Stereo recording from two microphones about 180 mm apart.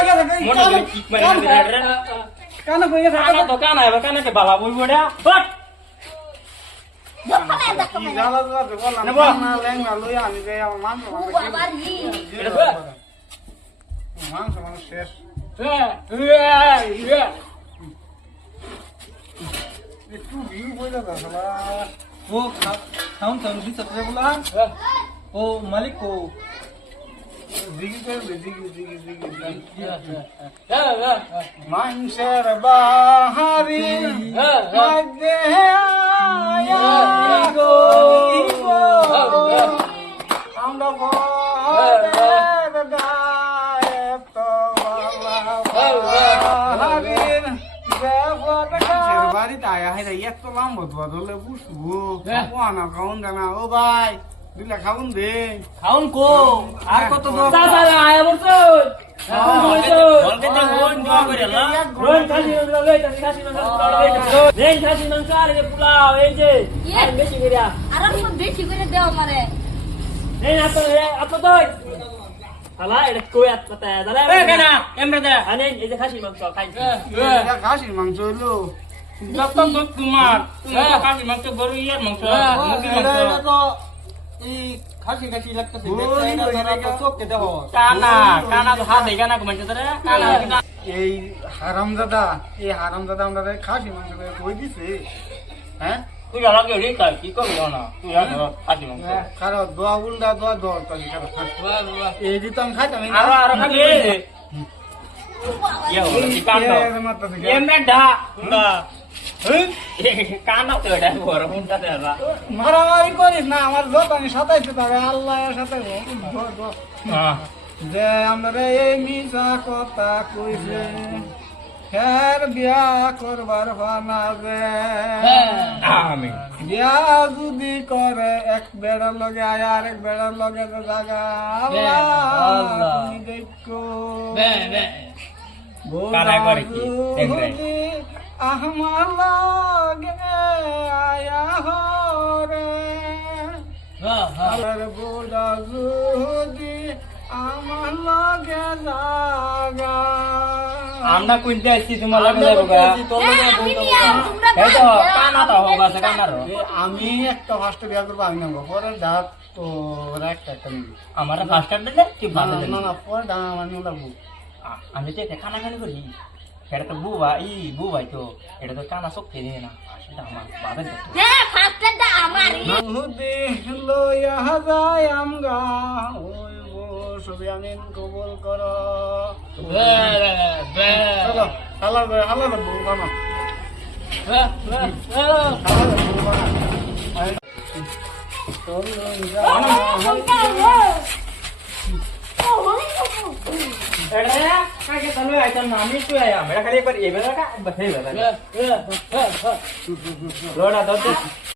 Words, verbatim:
काना कोई काना तो काना है काना के बाला बोई बोड़ा हट की जाला तो बोला ना ना लेंगा लोया আমি গে মান বাবারি মান সমান শেষ এ এ একটু ভিউ বইলা দাদা वो हम समझी सबसे बोला वो मालिक को जिगी कर जिगी जिगी जिगी मंशर बाहरी मध्य आया गो हम लोग दाए तो बाहरी বাড়িতে আয়া হয় এত লম্বা বদলে বুঝবো না খাউন জানা ও ভাই দুইটা খাউন দে খাউন কো আর কত আয়া বলছো Alah, ini kuat kata. Dalam. Eh, kena. Emrada. Ane ini kasih mangso kain. Eh, kasih mangso lu. Datang ke kumar. Eh, kasih mangso baru iya mangso. Mungkin mangso. Itu i kasih kasih lek kasih. Oh, ini cara kok kita ho. Kana, kana tuh hati kana aku mangso tadi. Kana kita. এই হারামজাদা এই হারামজাদা আমরা খাসি মাংস করে কই দিছে হ্যাঁ তুই জানা কি রে কাই কি কম না তুই জানা খাসি মাংস খারা দোয়া উল্টা দোয়া দোয়া করি খারা বাহ বাহ এই দিত আমি খাইতাম আর আর খালি ইয়া হলো কি কান দাও এমনে ডা না হ্যাঁ কান দাও তো ডা বড় মুন্ডা দেরা মারামারি করিস না আমার যত আমি সাতাইতে পারে আল্লাহর সাথে হ্যাঁ যে আমরা এই মিছা কথা কইছে ফের বিয়া করবার ফানা যে আমিন বিয়া যদি করে এক বেড়ার লগে আয় আর এক বেড়ার লগে জায়গা আল্লাহ তুমি দেখো বে বে কানা করে কি এমরে আহমার লগে আয়া হরে হ্যাঁ হ্যাঁ বোঝা যদি আমার লগে লাগা আমরা কইতে আইছি তোমার লগে যাবো এই তো কানা তো হবে আছে কানার আমি একটা ফার্স্ট বিয়া করব আমি নেব পরে দাঁত তো একটা একটা নিবি আমার ফার্স্ট দিলে কি ভালো না না পরে দাম আমি লাগবো আমি তো খানা খানি করি এটা তো বুবা ই বুবাই তো এটা তো কানা শক্তি দেয় না সেটা আমার বাবা দে দে ফার্স্টটা আমারই হুদি লইয়া যায় আমগা সবই আমিন কবুল করো বে বে চলো হালা বে হালা বে বাবা বে বে হালা বে বাবা চলো যা এড়ে কাকে তালু আইতাম না আমি তো আয়া মেরা খালি একবার এবেলা কা বসে গেল লোড়া দাও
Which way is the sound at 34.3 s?
10° left (ahead or behind).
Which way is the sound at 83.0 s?
10° right (ahead or behind).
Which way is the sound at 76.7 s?
10° left (ahead or behind).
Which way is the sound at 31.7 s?
5° left (ahead or behind).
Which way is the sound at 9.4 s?
5° left (ahead or behind).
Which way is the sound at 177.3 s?
10° left (ahead or behind).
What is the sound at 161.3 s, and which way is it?
Speech, 15° left (ahead or behind).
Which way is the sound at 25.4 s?
Centre (ahead or behind).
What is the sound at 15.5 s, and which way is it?
Speech, 5° left (ahead or behind).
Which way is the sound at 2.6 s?
5° left (ahead or behind).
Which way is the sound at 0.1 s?
45° left (ahead or behind).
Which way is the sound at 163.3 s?
30° left (ahead or behind).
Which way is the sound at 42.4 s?
5° left (ahead or behind).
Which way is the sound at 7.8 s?
Centre (ahead or behind).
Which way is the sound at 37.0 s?
5° left (ahead or behind).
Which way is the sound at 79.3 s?
Centre (ahead or behind).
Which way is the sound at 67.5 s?
10° right (ahead or behind).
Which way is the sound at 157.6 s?
35° left (ahead or behind).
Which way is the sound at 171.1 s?
Centre (ahead or behind).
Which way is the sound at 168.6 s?
25° left (ahead or behind).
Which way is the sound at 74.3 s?
Centre (ahead or behind).